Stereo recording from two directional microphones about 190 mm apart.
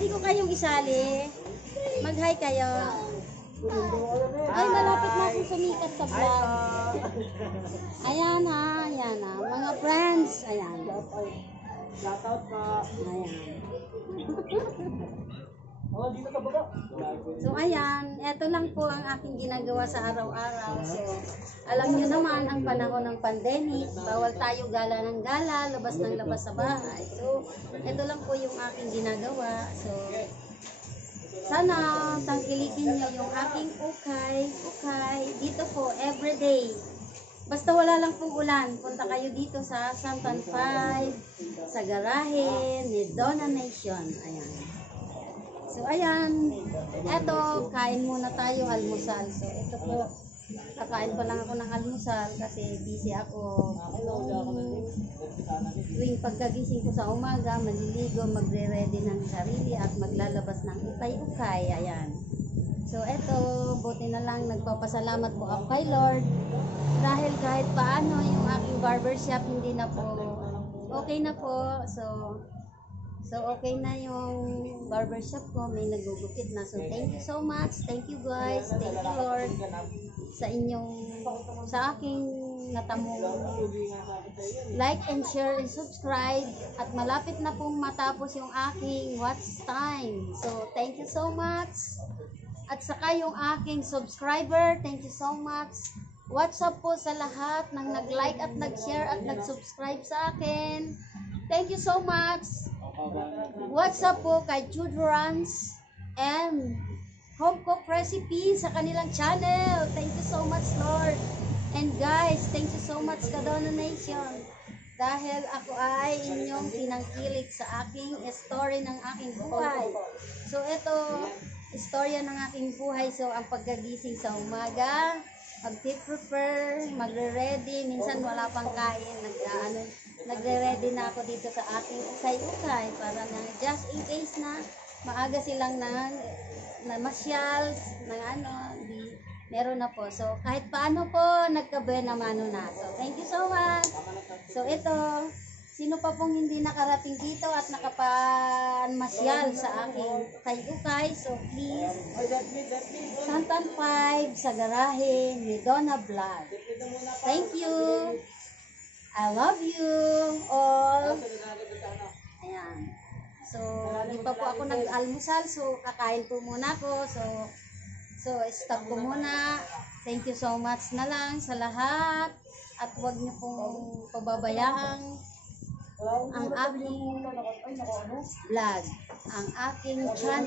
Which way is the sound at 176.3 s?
5° right (ahead or behind).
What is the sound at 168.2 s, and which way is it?
A woman's voice, 5° right (ahead or behind).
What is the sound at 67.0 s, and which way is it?
A woman's voice, 5° left (ahead or behind).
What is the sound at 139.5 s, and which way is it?
A woman's voice, centre (ahead or behind).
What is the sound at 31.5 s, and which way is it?
A woman's voice, 10° right (ahead or behind).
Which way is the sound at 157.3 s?
5° right (ahead or behind).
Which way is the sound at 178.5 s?
5° right (ahead or behind).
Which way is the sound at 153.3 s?
10° right (ahead or behind).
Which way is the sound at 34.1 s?
10° right (ahead or behind).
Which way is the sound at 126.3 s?
5° right (ahead or behind).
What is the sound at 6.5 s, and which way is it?
Speech, 5° right (ahead or behind).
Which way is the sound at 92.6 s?
5° right (ahead or behind).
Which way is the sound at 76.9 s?
Centre (ahead or behind).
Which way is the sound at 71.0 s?
Centre (ahead or behind).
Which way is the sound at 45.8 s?
10° right (ahead or behind).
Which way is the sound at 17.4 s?
10° right (ahead or behind).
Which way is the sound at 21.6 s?
10° right (ahead or behind).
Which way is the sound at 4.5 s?
Centre (ahead or behind).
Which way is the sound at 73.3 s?
Centre (ahead or behind).